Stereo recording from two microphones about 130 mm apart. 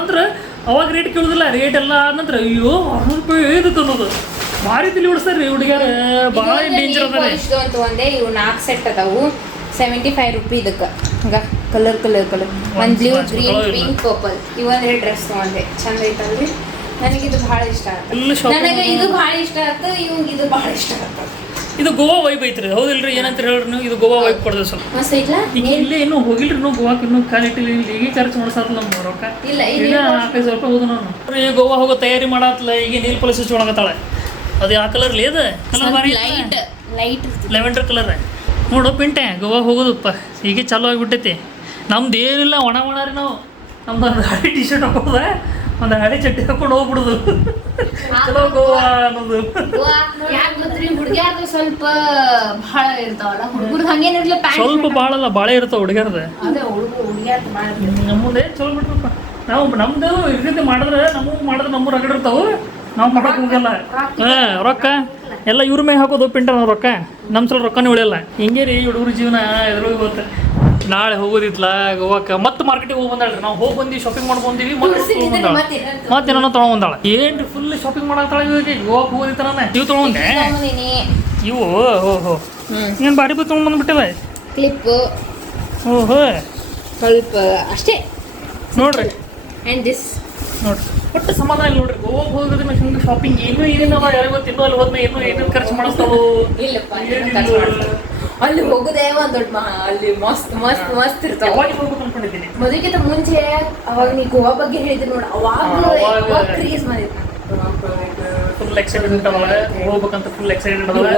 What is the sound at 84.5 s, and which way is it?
A woman's voice, 35° left (ahead or behind).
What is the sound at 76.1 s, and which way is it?
Speech, 5° left (ahead or behind).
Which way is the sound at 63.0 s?
10° right (ahead or behind).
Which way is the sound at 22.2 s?
5° right (ahead or behind).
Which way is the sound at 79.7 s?
10° right (ahead or behind).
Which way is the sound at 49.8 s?
45° right (ahead or behind).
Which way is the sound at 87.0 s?
40° left (ahead or behind).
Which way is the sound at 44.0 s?
Centre (ahead or behind).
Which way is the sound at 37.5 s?
5° left (ahead or behind).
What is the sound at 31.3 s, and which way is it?
A man's voice, 5° left (ahead or behind).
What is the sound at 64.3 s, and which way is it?
A woman's voice, 5° left (ahead or behind).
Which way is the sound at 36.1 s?
45° left (ahead or behind).